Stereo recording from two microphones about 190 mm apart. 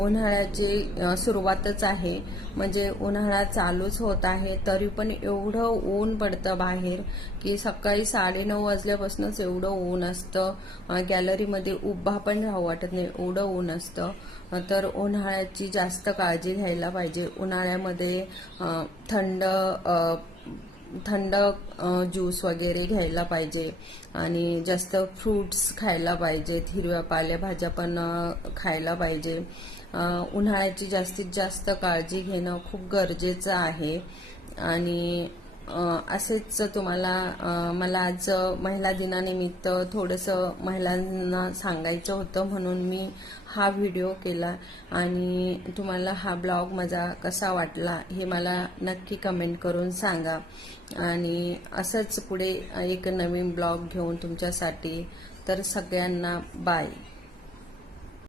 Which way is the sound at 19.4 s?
20° left (ahead or behind).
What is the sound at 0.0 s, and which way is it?
A woman's voice, 20° left (ahead or behind).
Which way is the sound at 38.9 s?
20° left (ahead or behind).